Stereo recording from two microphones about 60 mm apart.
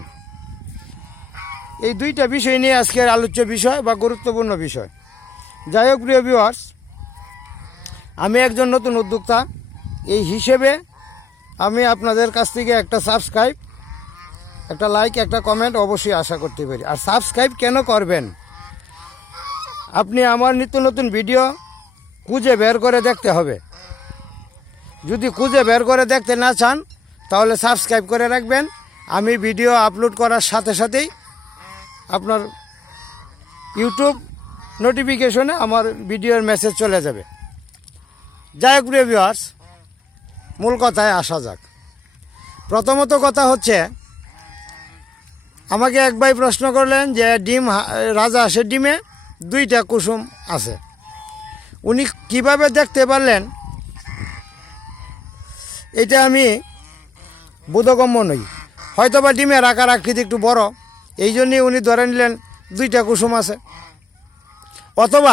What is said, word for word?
এই দুইটা বিষয় নিয়ে আজকের আলোচ্য বিষয় বা গুরুত্বপূর্ণ বিষয়। যাই হোক প্রিয় ভিউয়ার্স, আমি একজন নতুন উদ্যোক্তা, এই হিসেবে আমি আপনাদের কাছ থেকে একটা সাবস্ক্রাইব, একটা লাইক, একটা কমেন্ট অবশ্যই আশা করতে পারি। আর সাবস্ক্রাইব কেন করবেন? আপনি আমার নিত্য নতুন ভিডিও খুঁজে বের করে দেখতে হবে। যদি খুঁজে বের করে দেখতে না চান তাহলে সাবস্ক্রাইব করে রাখবেন। আমি ভিডিও আপলোড করার সাথে সাথেই আপনার ইউটিউব নোটিফিকেশনে আমার ভিডিওর মেসেজ চলে যাবে। যাই হোক প্রিয় ভিউয়ার্স, মূল কথায় আসা যাক। প্রথমত কথা হচ্ছে, আমাকে এক ভাই প্রশ্ন করলেন যে ডিম, রাজা হাঁসের ডিমে দুইটা কুসুম আছে, উনি কিভাবে দেখতে পারলেন? এটা আমি বোধগম্য নই। হয়তো বা ডিমের আকার আকৃতি একটু বড়, এই জন্যই উনি ধরে নিলেন দুইটা কুসুম আছে। অথবা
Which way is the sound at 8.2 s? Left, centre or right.
Centre.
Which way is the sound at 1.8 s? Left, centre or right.
Left.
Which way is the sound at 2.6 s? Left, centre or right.
Centre.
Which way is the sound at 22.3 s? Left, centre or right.
Left.